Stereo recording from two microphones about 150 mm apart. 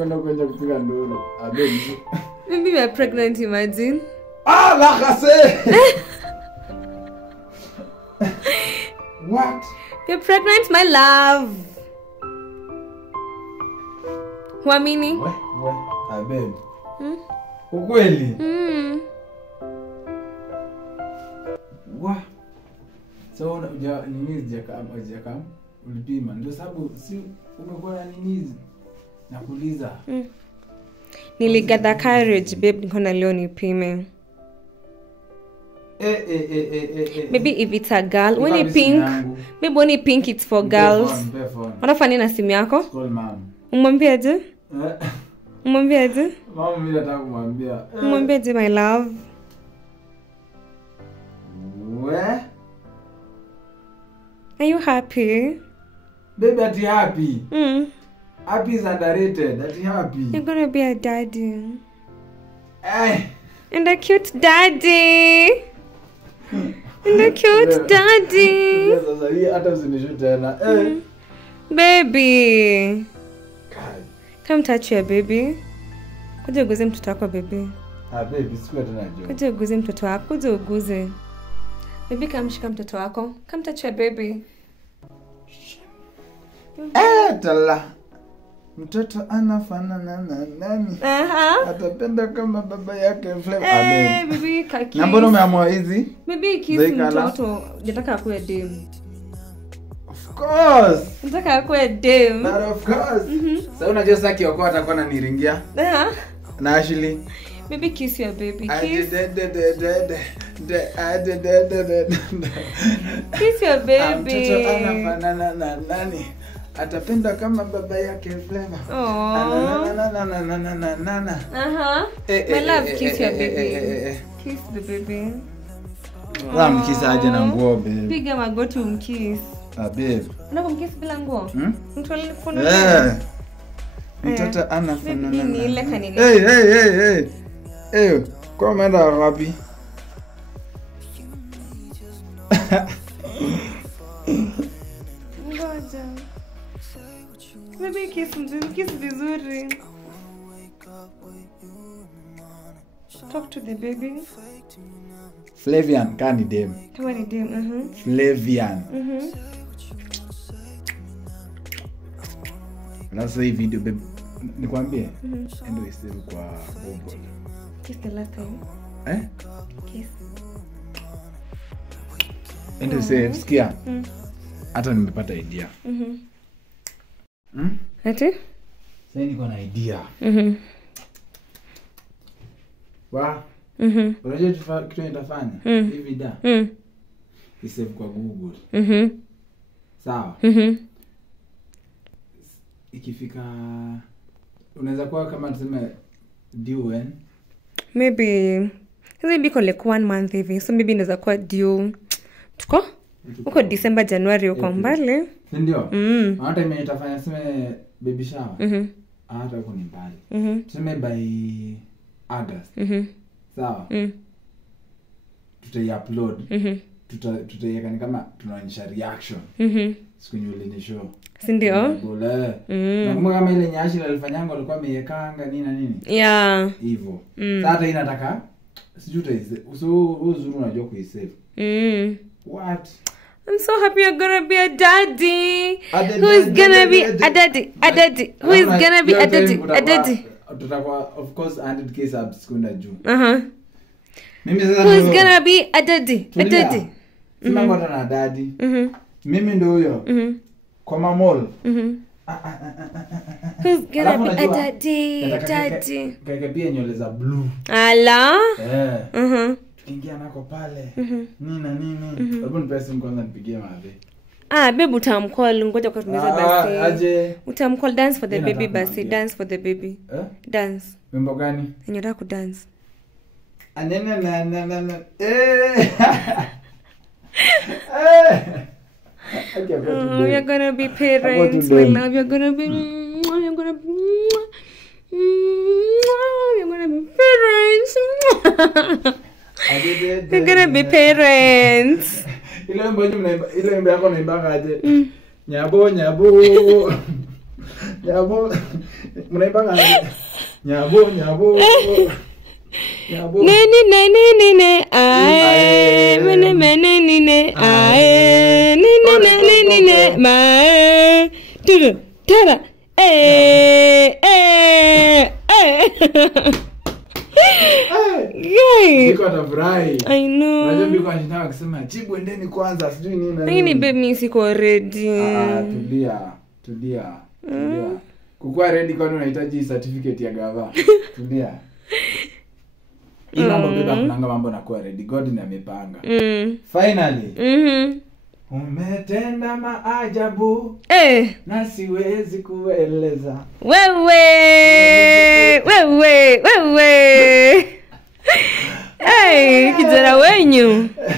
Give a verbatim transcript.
Maybe we're pregnant, imagine. Ah, like I say. What? You're pregnant, my love. What meaning? What? What? I babe. Hmm? Really? Hmm. What? So, your knees, Jacob, or Jacob, will be man. Just have to see who knees. Nakuliza. Hmm. Niligata courage, babe, nikona leo nipime. Eh, eh, eh, eh, eh, maybe if it's a girl, when you pink, maybe when you pink, it's for girls. Unafanya na simu yako? Call mom. Umwambia aje? Eh. Umwambia aje? Mama mimi nataka kumwambia. Umwambia aje, my love? Where? Are you happy? Baby, are you happy? Mm. Happy is underrated. Are you happy? You're gonna be a daddy. Eh. And a cute daddy. And a cute daddy. Mm. Baby. God. Come touch your baby. Kuja uguze mtoto wako baby. Ah baby, sikuwa tena jo. Kuja uguze mtoto wako, kuja uguze. Baby, come shika mtoto wako. Come touch your baby. Eh, tala. Mtoto anafanana na nani? Aha. Atapenda kama baba yake Flame. Amen. Baby, kaki. Na mbona umeamua hizi? Baby, kiss mtoto. Nataka akuwe dem. Of course. Nataka akuwe dem. But of course. Mhm. Sasa unajua sasa kioko atakuwa ananiringia. Aha. Na Ashley. Baby, kiss your baby. Kiss. Kiss your baby. Mtoto anafanana na nani? Atapenda kama baba yake Flame. Oh. Na na na na na na na na. Aha. My love, kiss your baby. Kiss the baby. Ram kiss aje na nguo babe. Piga magoti umkiss. Ah babe. Unataka kumkiss bila nguo? Hmm? Mtole phone. Eh. Mtoto anafanana na. Hey hey hey hey. Eh, kwa menda wapi? Ngoja. Baby, kiss kiss vizuri. Talk to the baby. Flavian, kani dem. Kama ni dem, mhm. Flavian. Mhm. Nasa hii video baby. Nikwambie. Mhm. Endo isiri kwa Google. Kiss the last time. Eh? Kiss. Endo save skia. Mhm. Hata nimepata idea. Mhm. Hmm? Ati? Sasa niko na idea. Mhm. Wa? Mhm. Unajua kitu nitafanya? Hivi da. Mhm. Isave kwa Google. Mhm. Sawa. Mhm. ikifika unaweza kuwa kama tuseme due when maybe maybe iko like one month hivi, so maybe inaweza kuwa due tuko uko December January uko mbali ndio mm. hata mimi nitafanya sema baby shower mhm hata uko ni mbali mhm tuseme by August mhm sawa mm. tutai-upload mhm tuta tutaiweka ni kama tunaonyesha reaction mhm siku nyule ni show si ndio bole mm. na kama ile nyashi alifanyanga alikuwa ameyekanga nini na nini yeah hivyo mm. sasa inataka sijui uso uzuru unajua kuisave mm. what I'm so happy you're gonna be a daddy. Who's gonna be a daddy? A daddy. Who's gonna be a daddy? A daddy. Tutakuwa of course one hundred K subs kuna juu. Uh-huh. Mimi sasa who's gonna be a daddy? A daddy. Sima ngota na daddy. Mhm. Mimi ndo huyo. Mhm. Kwa mamol. Mhm. Who's gonna be a daddy? Daddy. Kaka pia nywele za blue. Ala. Eh. Mhm. Tukiingia nako pale. Nini na nini. Hapo ni pesa mkwanza nipigie mabe. Ah, baby utamcall ngoja kwa tunaweza basi. Aje. Utamcall dance for the baby basi, dance for the baby. Eh? Dance. Wimbo gani? Ninataka ku dance. Anene na na na na. Eh. Eh. Okay, oh, you're gonna be parents. My love, you're gonna be you're gonna be you're gonna be parents. You're gonna be parents. Ile mboje mnaimba ile mbo yako naimba aje? Nyabo nyabo. Nyabo. Mnaimba aje? Nyabo nyabo. Nyabo. Nene nene nene ai mene mene nene ai nene nene nene ma tudu tara eh eh eh. Yay! Niko atafurahi. I know. Najua biko anataka kusema chibu endeni kwanza sijui nini na nini. Lakini baby mimi siko ready. Ah, tulia. Tulia. Tulia. Mm. Kukua ready kwani unahitaji certificate ya gava. Tulia. Ina mambo beba kunanga mambo na kuwa ready. God ni amepanga. Mm. Finally. Mhm. Umetenda maajabu eh na siwezi kueleza wewe wewe wewe eh kijana wenyu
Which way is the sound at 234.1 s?
5° left (ahead or behind).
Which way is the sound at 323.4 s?
5° left (ahead or behind).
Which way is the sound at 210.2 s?
25° left (ahead or behind).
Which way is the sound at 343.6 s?
5° right (ahead or behind).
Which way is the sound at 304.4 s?
45° left (ahead or behind).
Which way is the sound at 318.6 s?
40° left (ahead or behind).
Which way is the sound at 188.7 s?
20° left (ahead or behind).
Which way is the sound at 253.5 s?
10° left (ahead or behind).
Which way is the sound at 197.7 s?
20° left (ahead or behind).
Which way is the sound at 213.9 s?
20° left (ahead or behind).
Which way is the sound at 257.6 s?
5° left (ahead or behind).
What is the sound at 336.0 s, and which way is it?
Speech, centre (ahead or behind).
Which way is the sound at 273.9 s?
15° left (ahead or behind).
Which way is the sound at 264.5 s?
15° left (ahead or behind).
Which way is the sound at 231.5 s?
30° left (ahead or behind).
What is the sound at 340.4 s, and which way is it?
Speech, 5° right (ahead or behind).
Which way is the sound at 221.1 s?
30° left (ahead or behind).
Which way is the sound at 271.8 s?
5° left (ahead or behind).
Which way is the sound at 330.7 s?
5° right (ahead or behind).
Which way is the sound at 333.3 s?
5° right (ahead or behind).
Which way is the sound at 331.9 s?
5° right (ahead or behind).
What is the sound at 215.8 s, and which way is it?
Speech, 30° left (ahead or behind).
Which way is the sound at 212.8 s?
25° left (ahead or behind).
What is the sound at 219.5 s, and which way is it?
Speech, 35° left (ahead or behind).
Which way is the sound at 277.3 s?
10° left (ahead or behind).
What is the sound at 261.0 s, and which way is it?
Speech, centre (ahead or behind).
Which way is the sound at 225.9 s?
30° left (ahead or behind).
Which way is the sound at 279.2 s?
5° left (ahead or behind).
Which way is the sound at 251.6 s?
Centre (ahead or behind).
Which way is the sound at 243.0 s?
5° left (ahead or behind).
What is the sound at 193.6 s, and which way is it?
A woman's voice, 10° left (ahead or behind).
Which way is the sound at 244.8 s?
Centre (ahead or behind).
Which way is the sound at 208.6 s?
20° left (ahead or behind).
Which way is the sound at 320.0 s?
45° left (ahead or behind).